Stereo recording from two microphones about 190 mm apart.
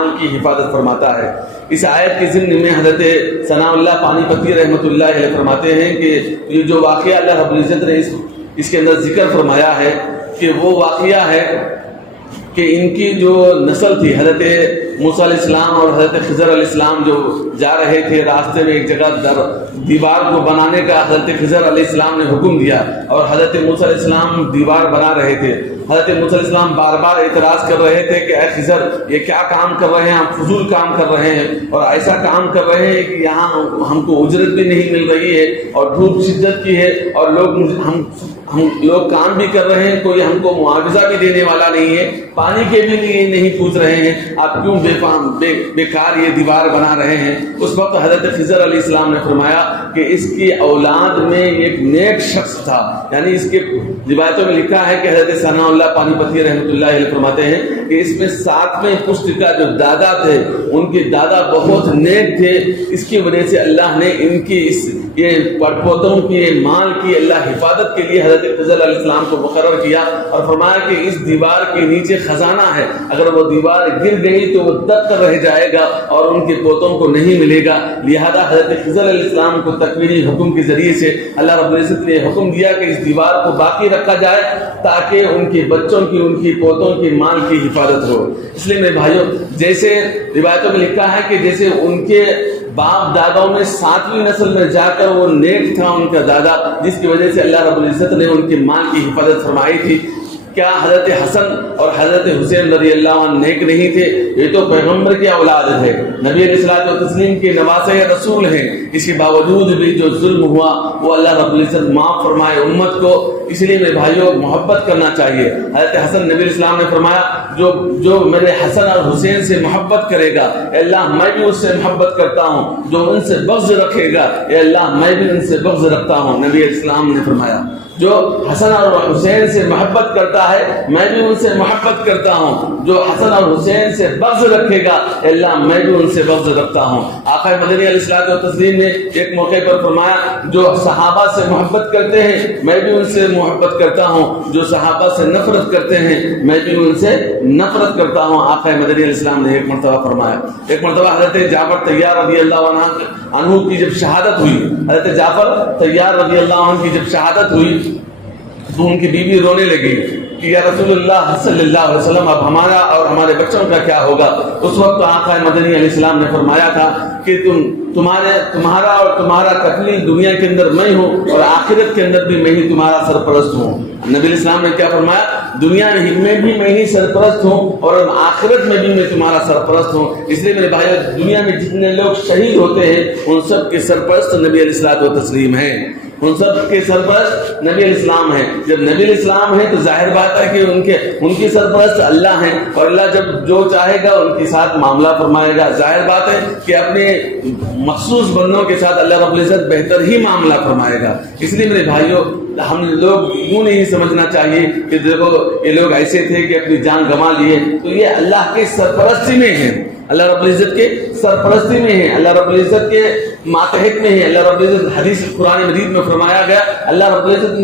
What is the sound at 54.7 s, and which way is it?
A man's voice, 40° left (ahead or behind).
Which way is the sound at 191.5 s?
40° left (ahead or behind).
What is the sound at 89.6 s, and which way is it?
A man's voice, 40° left (ahead or behind).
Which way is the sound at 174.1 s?
40° left (ahead or behind).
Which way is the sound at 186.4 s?
40° left (ahead or behind).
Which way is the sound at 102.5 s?
40° left (ahead or behind).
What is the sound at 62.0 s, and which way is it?
A man's voice, 45° left (ahead or behind).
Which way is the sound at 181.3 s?
35° left (ahead or behind).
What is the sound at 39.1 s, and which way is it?
A man's voice, 40° left (ahead or behind).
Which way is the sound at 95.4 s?
45° left (ahead or behind).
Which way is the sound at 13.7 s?
40° left (ahead or behind).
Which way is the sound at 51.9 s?
40° left (ahead or behind).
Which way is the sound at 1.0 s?
45° left (ahead or behind).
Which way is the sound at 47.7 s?
45° left (ahead or behind).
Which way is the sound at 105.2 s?
35° left (ahead or behind).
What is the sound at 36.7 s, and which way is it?
A man's voice, 40° left (ahead or behind).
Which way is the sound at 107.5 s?
45° left (ahead or behind).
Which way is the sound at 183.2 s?
40° left (ahead or behind).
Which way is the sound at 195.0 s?
30° left (ahead or behind).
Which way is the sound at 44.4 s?
40° left (ahead or behind).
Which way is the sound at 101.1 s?
45° left (ahead or behind).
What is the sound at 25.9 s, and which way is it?
A man's voice, 40° left (ahead or behind).